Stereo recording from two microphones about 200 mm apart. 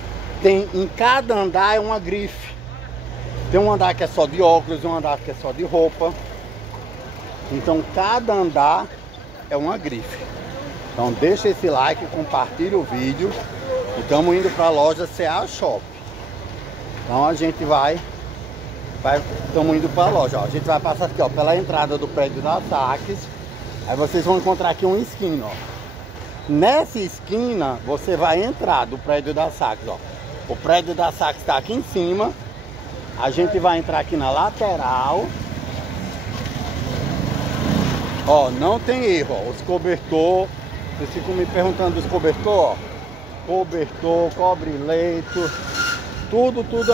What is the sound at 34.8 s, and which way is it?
Speech, 10° left (ahead or behind).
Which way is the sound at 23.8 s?
20° right (ahead or behind).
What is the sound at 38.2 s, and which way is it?
Speech, centre (ahead or behind).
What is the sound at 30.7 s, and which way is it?
Speech, 5° right (ahead or behind).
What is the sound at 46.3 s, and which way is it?
Speech, 5° left (ahead or behind).